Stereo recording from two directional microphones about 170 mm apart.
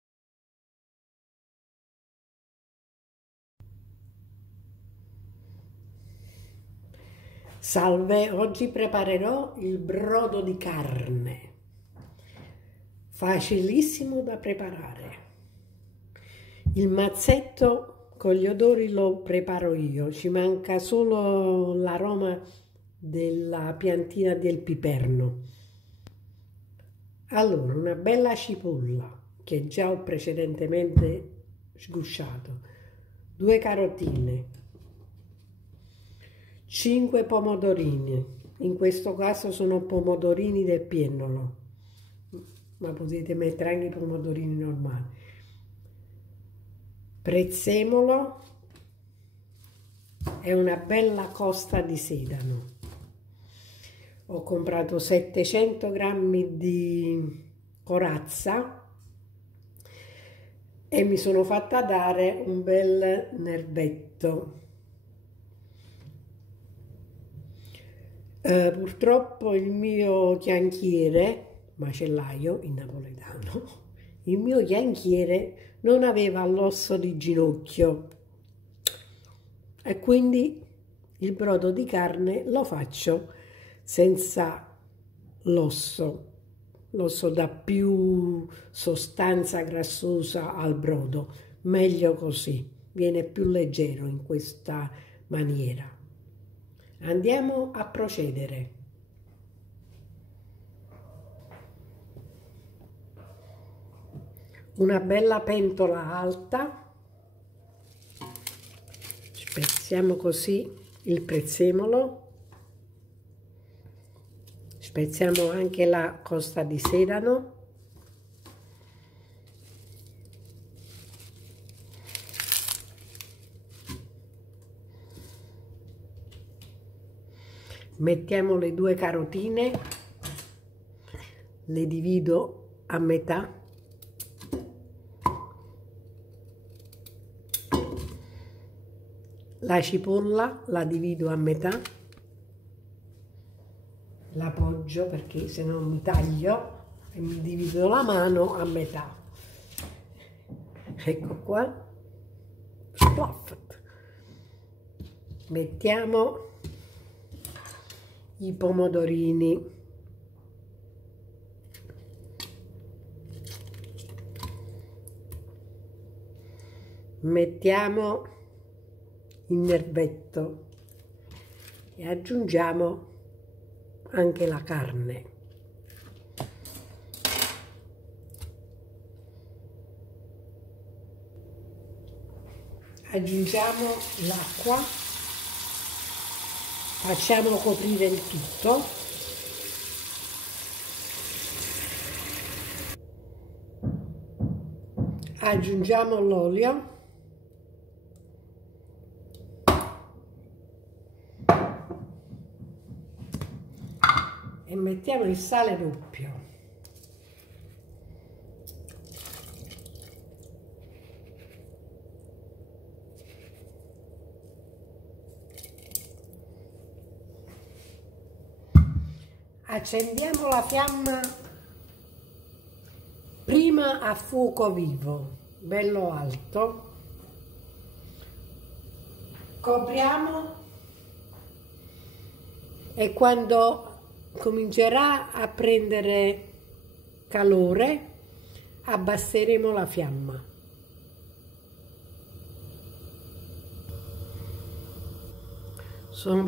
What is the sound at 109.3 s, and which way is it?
Speech, centre (ahead or behind).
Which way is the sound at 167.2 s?
5° left (ahead or behind).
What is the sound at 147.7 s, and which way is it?
Speech, 30° left (ahead or behind).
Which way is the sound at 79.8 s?
40° left (ahead or behind).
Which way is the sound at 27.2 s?
45° left (ahead or behind).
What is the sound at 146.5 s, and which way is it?
Speech, 50° left (ahead or behind).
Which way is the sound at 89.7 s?
45° left (ahead or behind).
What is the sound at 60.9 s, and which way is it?
A woman's voice, 50° left (ahead or behind).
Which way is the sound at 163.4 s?
Centre (ahead or behind).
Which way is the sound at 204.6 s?
35° right (ahead or behind).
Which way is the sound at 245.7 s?
Centre (ahead or behind).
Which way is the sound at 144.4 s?
45° left (ahead or behind).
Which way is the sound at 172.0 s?
10° left (ahead or behind).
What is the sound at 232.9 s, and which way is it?
Speech, 25° right (ahead or behind).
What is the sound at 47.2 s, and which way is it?
A woman's voice, 40° left (ahead or behind).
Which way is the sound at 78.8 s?
35° left (ahead or behind).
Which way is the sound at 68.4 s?
45° left (ahead or behind).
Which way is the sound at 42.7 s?
45° left (ahead or behind).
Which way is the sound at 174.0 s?
15° right (ahead or behind).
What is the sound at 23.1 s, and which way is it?
Speech, 40° left (ahead or behind).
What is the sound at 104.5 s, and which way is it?
Speech, 5° left (ahead or behind).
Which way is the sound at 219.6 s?
10° right (ahead or behind).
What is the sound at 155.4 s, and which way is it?
Speech, 20° left (ahead or behind).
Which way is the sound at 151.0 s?
Centre (ahead or behind).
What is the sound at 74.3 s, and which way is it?
Speech, 30° left (ahead or behind).